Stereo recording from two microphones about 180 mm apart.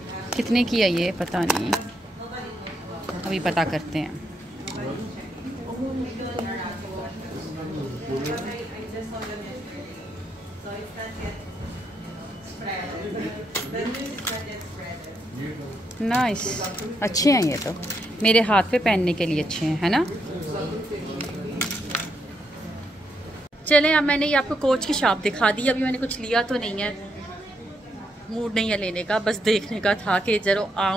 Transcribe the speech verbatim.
कितने की है ये पता नहीं, अभी पता करते हैं। नाइस, अच्छे हैं ये तो, मेरे हाथ पे पहनने के लिए अच्छे हैं, है ना। चलें, अब मैंने ये आपको कोच की शॉप दिखा दी। अभी मैंने कुछ लिया तो नहीं है, मूड नहीं है लेने का, बस देखने का था कि जरा आऊँ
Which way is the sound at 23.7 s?
5° left (ahead or behind).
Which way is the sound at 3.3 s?
Centre (ahead or behind).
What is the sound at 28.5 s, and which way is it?
A woman's voice, 5° left (ahead or behind).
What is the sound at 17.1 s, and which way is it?
Speech, 20° left (ahead or behind).